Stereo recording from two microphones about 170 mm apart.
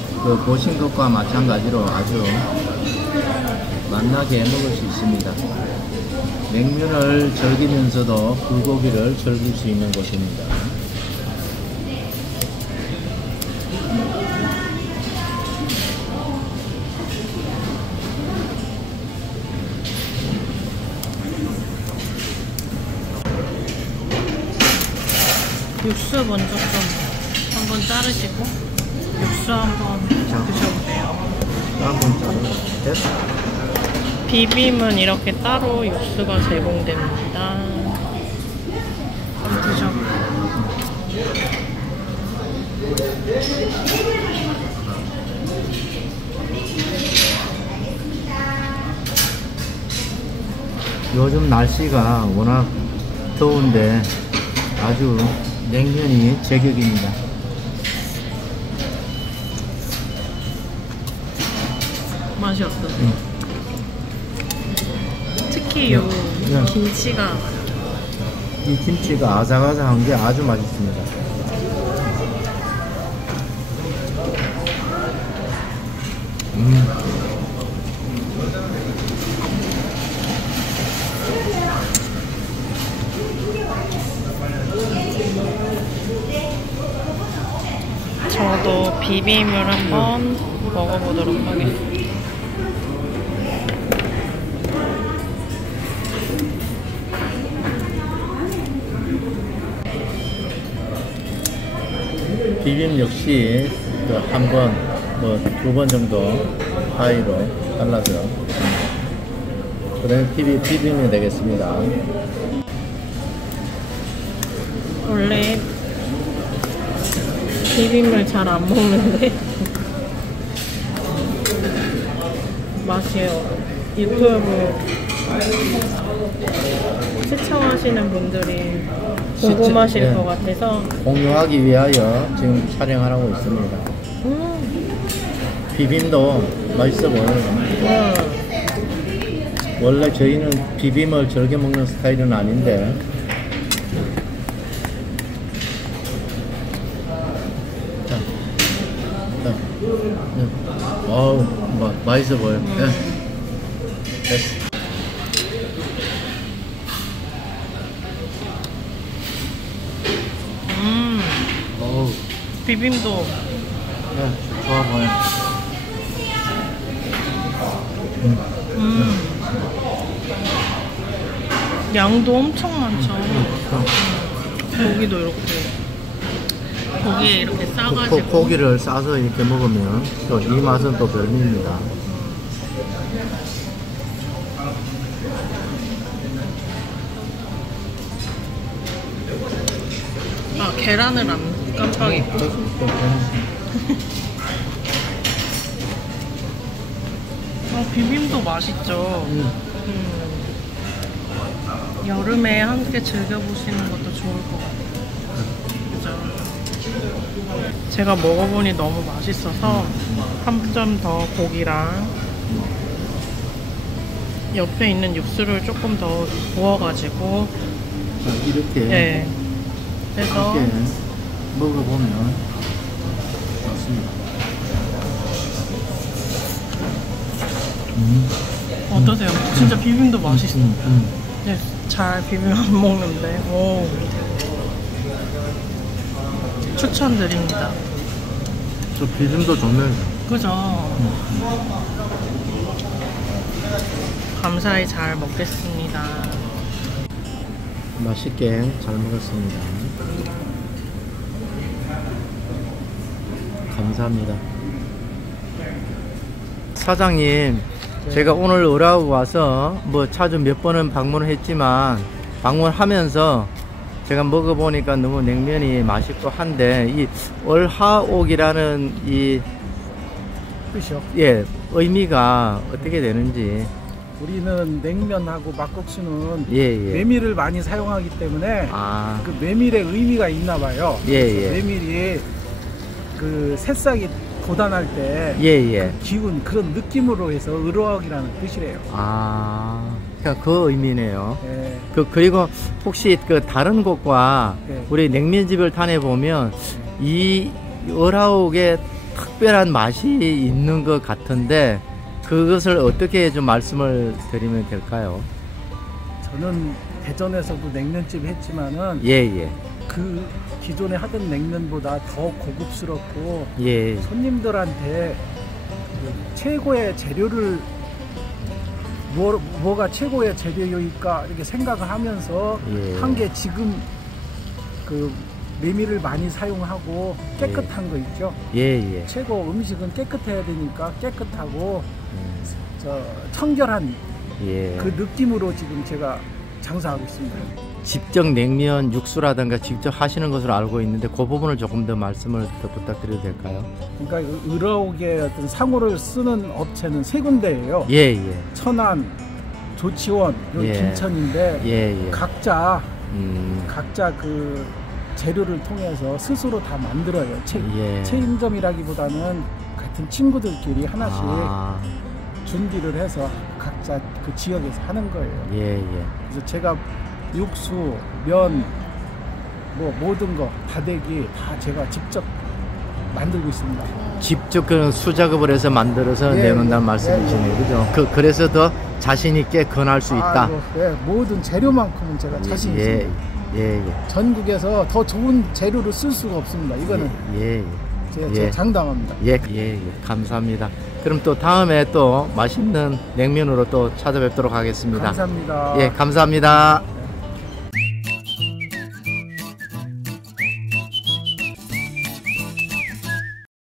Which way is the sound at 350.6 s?
5° left (ahead or behind).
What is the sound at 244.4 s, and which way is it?
Speech, 10° left (ahead or behind).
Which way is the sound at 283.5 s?
5° left (ahead or behind).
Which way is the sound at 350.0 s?
30° left (ahead or behind).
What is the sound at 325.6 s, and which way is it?
Speech, 15° left (ahead or behind).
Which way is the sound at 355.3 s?
30° left (ahead or behind).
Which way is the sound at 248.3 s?
5° left (ahead or behind).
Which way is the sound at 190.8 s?
10° left (ahead or behind).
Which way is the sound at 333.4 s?
10° left (ahead or behind).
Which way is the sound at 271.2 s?
10° left (ahead or behind).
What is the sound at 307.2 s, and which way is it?
Speech, 10° left (ahead or behind).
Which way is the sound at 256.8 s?
10° left (ahead or behind).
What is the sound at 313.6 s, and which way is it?
Speech, 5° left (ahead or behind).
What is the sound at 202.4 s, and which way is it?
Speech, 5° left (ahead or behind).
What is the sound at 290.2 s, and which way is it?
Speech, 20° left (ahead or behind).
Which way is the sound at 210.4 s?
5° left (ahead or behind).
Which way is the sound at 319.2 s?
10° left (ahead or behind).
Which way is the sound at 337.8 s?
15° left (ahead or behind).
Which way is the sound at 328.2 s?
5° left (ahead or behind).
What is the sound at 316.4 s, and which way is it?
Speech, 10° left (ahead or behind).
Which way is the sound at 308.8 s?
10° left (ahead or behind).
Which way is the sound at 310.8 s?
5° left (ahead or behind).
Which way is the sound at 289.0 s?
20° left (ahead or behind).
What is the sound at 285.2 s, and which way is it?
Speech, 5° left (ahead or behind).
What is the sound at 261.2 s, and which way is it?
Speech, 10° left (ahead or behind).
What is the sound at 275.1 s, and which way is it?
Speech, centre (ahead or behind).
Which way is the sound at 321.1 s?
5° left (ahead or behind).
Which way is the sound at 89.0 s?
5° left (ahead or behind).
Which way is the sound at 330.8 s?
10° left (ahead or behind).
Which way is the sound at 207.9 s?
5° left (ahead or behind).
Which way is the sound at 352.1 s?
25° left (ahead or behind).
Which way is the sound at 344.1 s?
30° left (ahead or behind).